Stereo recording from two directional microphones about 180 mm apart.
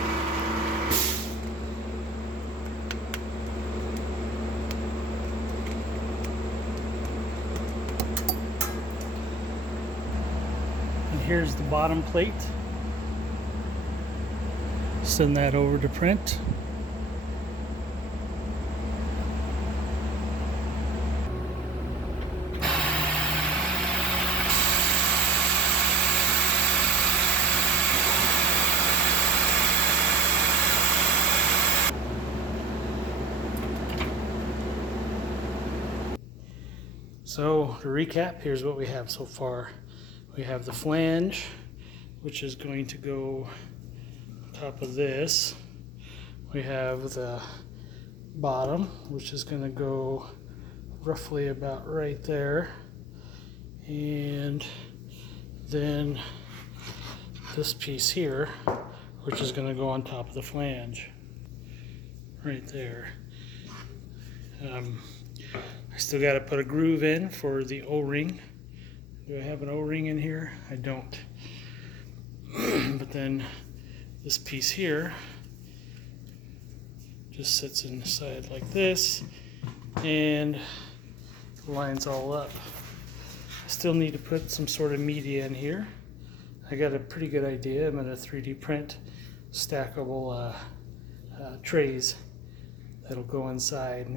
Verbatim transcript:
And here's the bottom plate. Send that over to print. So to recap, here's what we have so far. We have the flange, which is going to go on top of this. We have the bottom, which is going to go roughly about right there. And then this piece here, which is going to go on top of the flange. Right there. Um, I still got to put a groove in for the O-ring. Do I have an O-ring in here? I don't. But then this piece here just sits inside like this and lines all up. I still need to put some sort of media in here. I got a pretty good idea. I'm going to three D print stackable uh, uh, trays that'll go inside.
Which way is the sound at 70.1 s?
10° left (ahead or behind).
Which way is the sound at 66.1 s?
5° right (ahead or behind).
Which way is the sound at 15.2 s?
35° right (ahead or behind).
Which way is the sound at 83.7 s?
15° left (ahead or behind).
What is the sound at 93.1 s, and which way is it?
Speech, 15° right (ahead or behind).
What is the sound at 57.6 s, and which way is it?
Speech, 5° right (ahead or behind).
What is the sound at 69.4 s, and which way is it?
Speech, 20° right (ahead or behind).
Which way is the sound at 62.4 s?
5° right (ahead or behind).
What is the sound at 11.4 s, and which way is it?
Speech, 10° right (ahead or behind).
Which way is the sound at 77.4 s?
Centre (ahead or behind).